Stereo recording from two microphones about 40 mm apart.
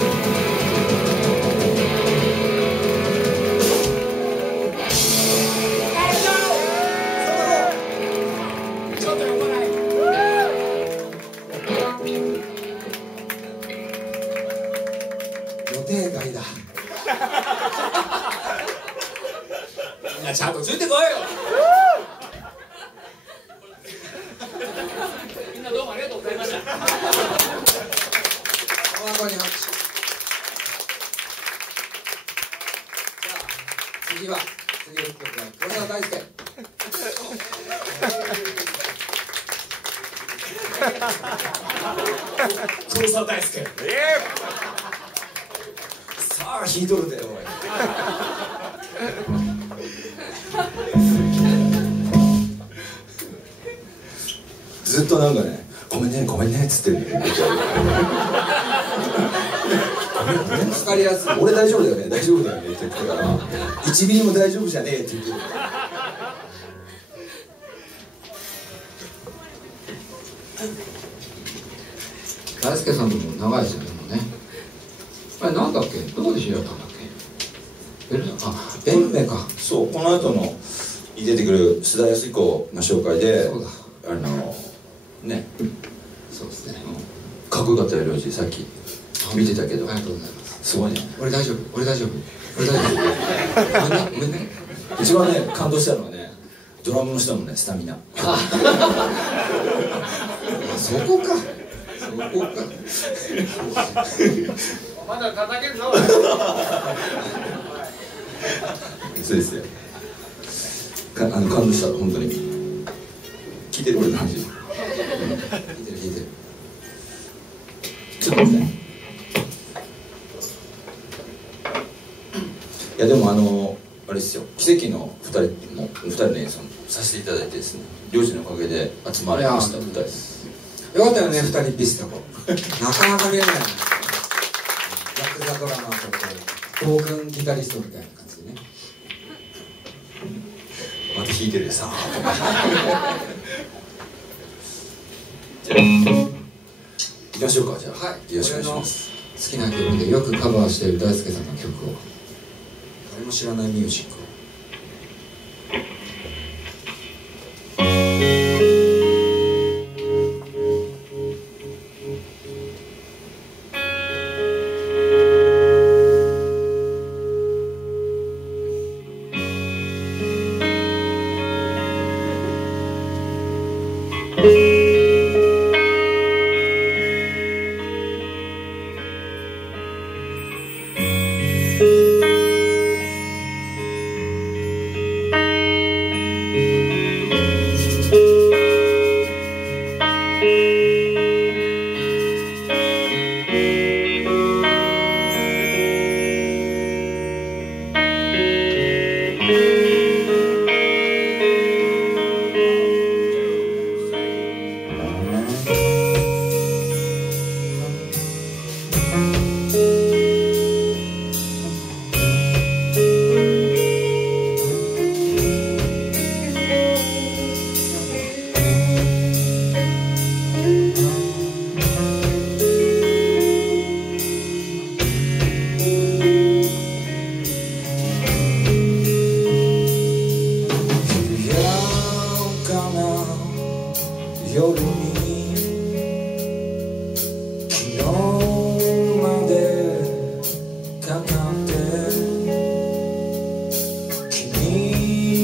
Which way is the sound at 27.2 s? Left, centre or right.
Right.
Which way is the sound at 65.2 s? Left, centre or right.
Right.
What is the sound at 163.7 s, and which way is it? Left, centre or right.
Music, centre.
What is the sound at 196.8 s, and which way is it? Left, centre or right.
Music, centre.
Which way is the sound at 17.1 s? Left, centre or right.
Centre.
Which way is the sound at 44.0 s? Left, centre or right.
Right.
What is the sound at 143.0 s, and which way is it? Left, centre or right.
Speech, right.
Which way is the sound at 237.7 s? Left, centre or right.
Centre.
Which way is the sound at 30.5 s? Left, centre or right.
Right.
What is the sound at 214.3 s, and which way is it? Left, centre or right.
Music, centre.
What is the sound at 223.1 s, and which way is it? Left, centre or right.
Music, centre.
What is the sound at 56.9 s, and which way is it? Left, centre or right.
Speech, right.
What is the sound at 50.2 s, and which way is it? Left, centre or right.
Chuckle, right.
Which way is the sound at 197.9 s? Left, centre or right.
Centre.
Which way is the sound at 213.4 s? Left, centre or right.
Right.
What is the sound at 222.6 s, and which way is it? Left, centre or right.
Music, centre.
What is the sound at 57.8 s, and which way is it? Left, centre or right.
Speech, centre.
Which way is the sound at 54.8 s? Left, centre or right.
Left.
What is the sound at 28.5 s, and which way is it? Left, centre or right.
Clapping, right.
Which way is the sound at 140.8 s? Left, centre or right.
Centre.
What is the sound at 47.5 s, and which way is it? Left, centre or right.
Music, right.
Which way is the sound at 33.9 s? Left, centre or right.
Centre.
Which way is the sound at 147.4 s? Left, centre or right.
Centre.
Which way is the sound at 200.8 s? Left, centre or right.
Centre.